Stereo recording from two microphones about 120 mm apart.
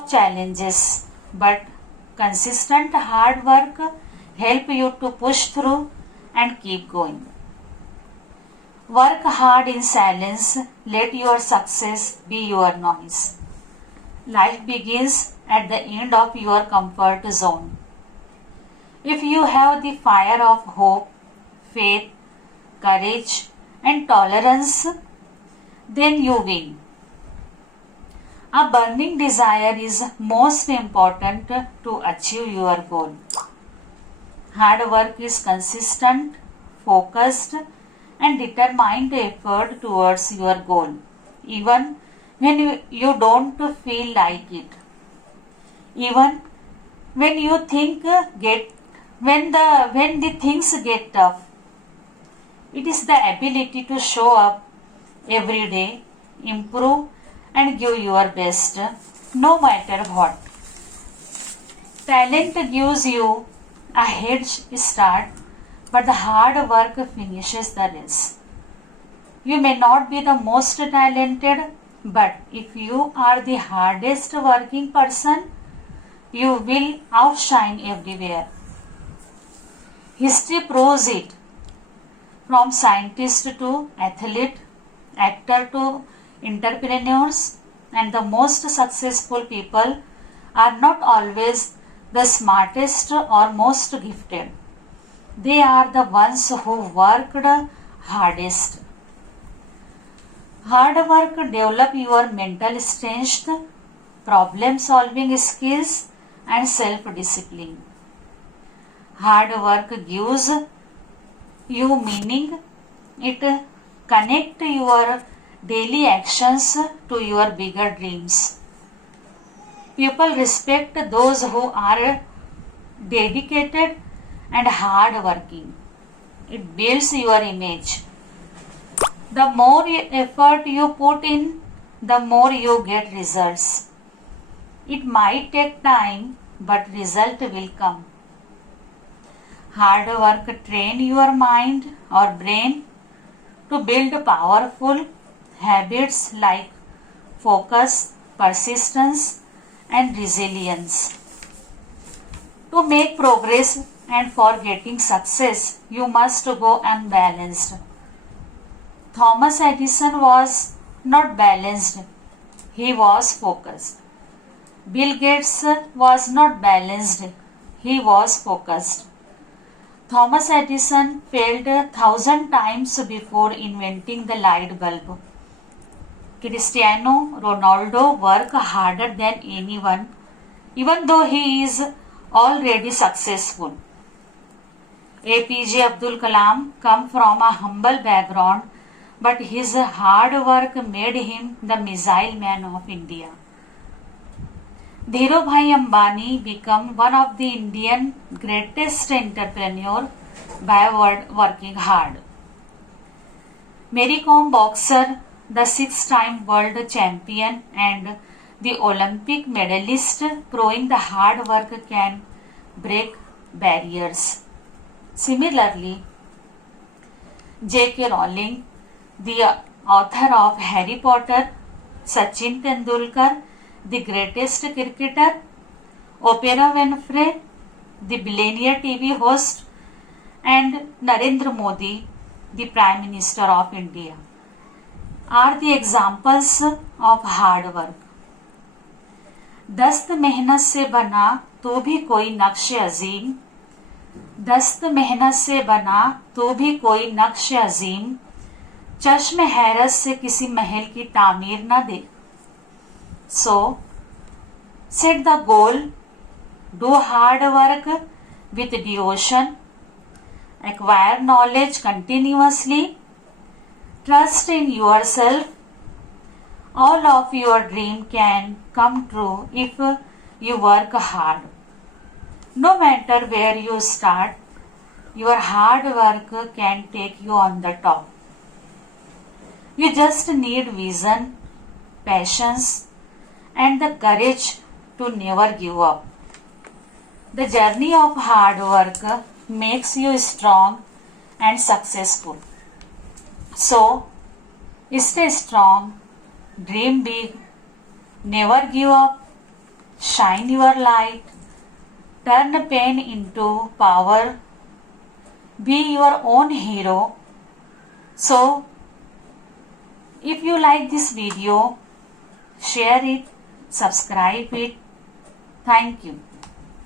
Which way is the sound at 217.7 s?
50° left (ahead or behind).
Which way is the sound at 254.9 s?
50° left (ahead or behind).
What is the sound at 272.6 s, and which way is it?
Speech, 50° left (ahead or behind).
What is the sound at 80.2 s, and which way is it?
A woman's voice, 55° left (ahead or behind).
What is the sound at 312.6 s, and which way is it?
Speech, 55° left (ahead or behind).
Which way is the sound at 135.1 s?
55° left (ahead or behind).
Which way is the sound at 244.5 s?
50° left (ahead or behind).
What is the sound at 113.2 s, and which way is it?
A woman's voice, 40° left (ahead or behind).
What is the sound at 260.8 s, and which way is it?
A woman's voice, 50° left (ahead or behind).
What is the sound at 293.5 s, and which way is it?
A woman's voice, 55° left (ahead or behind).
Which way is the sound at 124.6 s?
50° left (ahead or behind).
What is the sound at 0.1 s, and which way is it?
A woman's voice, 50° left (ahead or behind).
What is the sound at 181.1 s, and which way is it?
A woman's voice, 50° left (ahead or behind).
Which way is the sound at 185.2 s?
50° left (ahead or behind).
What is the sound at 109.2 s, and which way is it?
A woman's voice, 45° left (ahead or behind).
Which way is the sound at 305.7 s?
55° left (ahead or behind).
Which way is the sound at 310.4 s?
55° left (ahead or behind).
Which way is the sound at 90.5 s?
45° left (ahead or behind).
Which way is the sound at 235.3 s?
50° left (ahead or behind).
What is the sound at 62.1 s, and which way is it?
A woman's voice, 55° left (ahead or behind).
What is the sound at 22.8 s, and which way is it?
A woman's voice, 50° left (ahead or behind).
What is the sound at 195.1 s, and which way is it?
A woman's voice, 55° left (ahead or behind).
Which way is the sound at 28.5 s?
50° left (ahead or behind).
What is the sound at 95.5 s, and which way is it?
A woman's voice, 50° left (ahead or behind).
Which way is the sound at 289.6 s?
55° left (ahead or behind).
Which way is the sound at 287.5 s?
55° left (ahead or behind).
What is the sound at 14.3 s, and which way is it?
A woman's voice, 50° left (ahead or behind).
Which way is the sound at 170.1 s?
55° left (ahead or behind).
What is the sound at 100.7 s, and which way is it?
A woman's voice, 50° left (ahead or behind).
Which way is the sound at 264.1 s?
50° left (ahead or behind).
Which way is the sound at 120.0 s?
40° left (ahead or behind).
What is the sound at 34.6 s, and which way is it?
A woman's voice, 50° left (ahead or behind).